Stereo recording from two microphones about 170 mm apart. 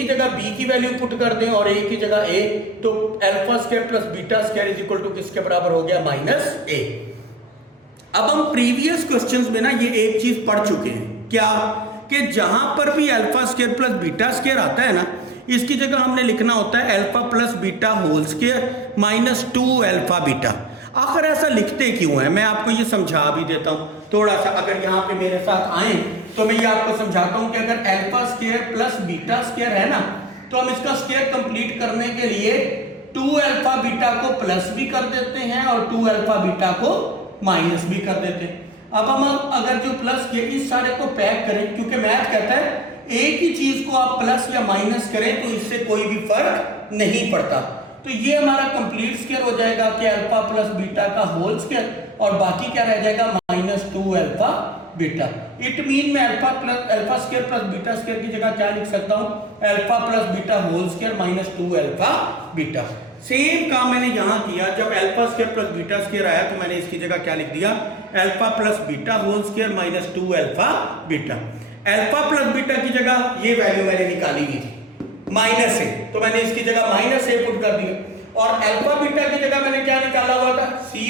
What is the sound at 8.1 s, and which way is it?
Speech, 70° right (ahead or behind).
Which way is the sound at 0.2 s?
55° right (ahead or behind).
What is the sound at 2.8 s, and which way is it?
Speech, 60° right (ahead or behind).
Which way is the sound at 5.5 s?
60° right (ahead or behind).